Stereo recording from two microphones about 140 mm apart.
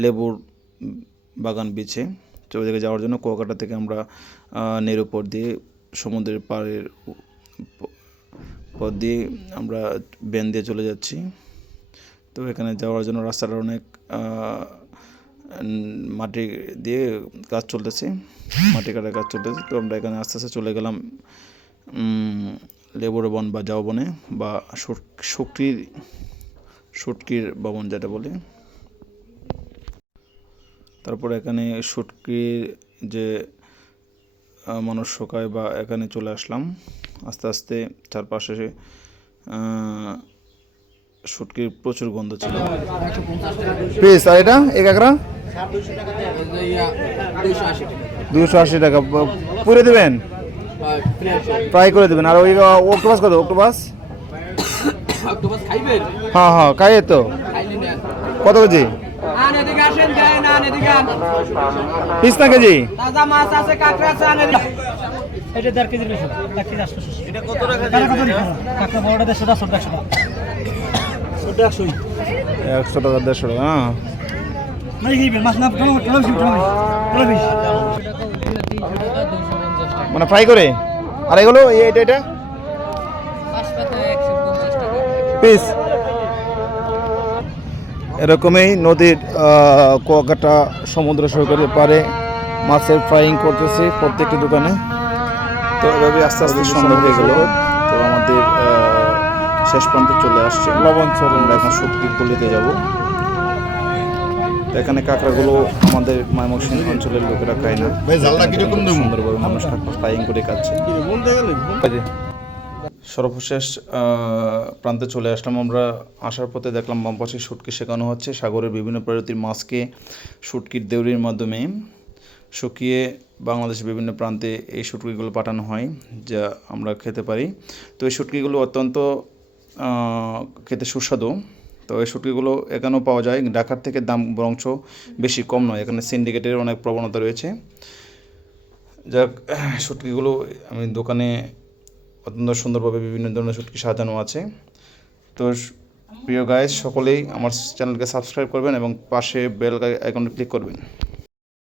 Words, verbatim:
লেবুর বাগান বিছে। তো ওদিকে যাওয়ার জন্য কুয়াকাটা থেকে আমরা নেরুপর দিয়ে সমুদ্রের পাড়ের পথ দিয়ে আমরা ভ্যান দিয়ে চলে যাচ্ছি। তো এখানে যাওয়ার জন্য রাস্তাটা অনেক মাটি দিয়ে কাজ চলতেছে, মাটি কাটার কাজ চলতেছে। তো আমরা এখানে আস্তে আস্তে চলে গেলাম লেবুর বন বা ঝাউবনে বা শুটকির শুটকির ভবন যেটা বলে। তারপরে এখানে শুটকির যে মানুষ শোকায় বা এখানে চলে আসলাম। আস্তে আস্তে চারপাশে শুটকির প্রচুর গন্ধ ছিল। পিস আর এটা এক একরা দুশো আশি টাকা পুরে দেবেন, ফ্রাই করে দেবেন। আর ওই অক্টোপাস কত? অক্টোপাস হ্যাঁ হ্যাঁ খাই তো কত কেজি পিস না কেজি? একশো টাকা দেড়শো টাকা। হ্যাঁ মানে ফ্রাই করে। আর এগুলো এটা এটা পিস। এরকমই নদীর কুয়াকাটা সমুদ্র সৈকতের পারে মাছের ফ্রাইং করতেছি প্রত্যেকটি দোকানে। তো এভাবে আস্তে আস্তে সন্ধ্যা হয়ে গেল। তো আমাদের শেষ প্রান্তে চলে আসছে লবণ চর। আমরা এখন শুটকির পল্লীতে যাব। এখানে কাঁকড়াগুলো আমাদের ময়মনসিংহ অঞ্চলের লোকেরা খায় না, সুন্দরভাবে মানুষ ফ্রাইং করে খাচ্ছে। সর্বশেষ প্রান্তে চলে আসলাম আমরা। আসার পথে দেখলাম বাম পাশে শুটকি শেখানো হচ্ছে। সাগরের বিভিন্ন প্রজাতির মাছকে শুটকির দেউরির মাধ্যমে শুকিয়ে বাংলাদেশের বিভিন্ন প্রান্তে এই শুটকিগুলো পাঠানো হয়, যা আমরা খেতে পারি। তো এই শুটকিগুলো অত্যন্ত খেতে সুস্বাদু। তো এই শুটকিগুলো এখানেও পাওয়া যায়, ঢাকার থেকে দাম বরঞ্চ বেশি কম নয়। এখানে সিন্ডিকেটের অনেক প্রবণতা রয়েছে। যাক, শুটকিগুলো আমি দোকানে অত্যন্ত সুন্দরভাবে বিভিন্ন ধরনের শুটকি সাজানো আছে। তো প্রিয় গাইস, সকলেই আমার চ্যানেলকে সাবস্ক্রাইব করবেন এবং পাশে বেল আইকনে ক্লিক করবেন।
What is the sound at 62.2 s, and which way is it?
A man's voice, 15° right (ahead or behind).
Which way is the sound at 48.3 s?
20° right (ahead or behind).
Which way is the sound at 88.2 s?
15° left (ahead or behind).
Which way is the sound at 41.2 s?
10° right (ahead or behind).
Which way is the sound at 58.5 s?
20° right (ahead or behind).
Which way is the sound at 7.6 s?
Centre (ahead or behind).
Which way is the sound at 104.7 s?
15° right (ahead or behind).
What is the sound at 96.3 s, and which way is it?
Speech, 5° left (ahead or behind).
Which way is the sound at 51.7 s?
20° right (ahead or behind).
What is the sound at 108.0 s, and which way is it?
Speech, 70° left (ahead or behind).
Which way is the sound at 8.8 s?
5° right (ahead or behind).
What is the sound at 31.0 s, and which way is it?
Speech, 10° right (ahead or behind).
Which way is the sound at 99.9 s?
10° left (ahead or behind).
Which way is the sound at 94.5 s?
45° left (ahead or behind).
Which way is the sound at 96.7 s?
20° left (ahead or behind).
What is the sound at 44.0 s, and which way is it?
Speech, 25° right (ahead or behind).